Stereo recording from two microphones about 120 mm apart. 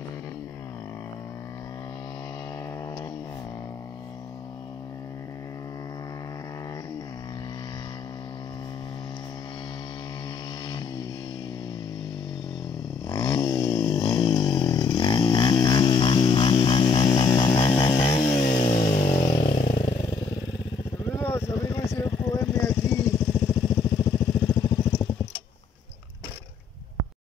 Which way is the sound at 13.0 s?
40° left (ahead or behind).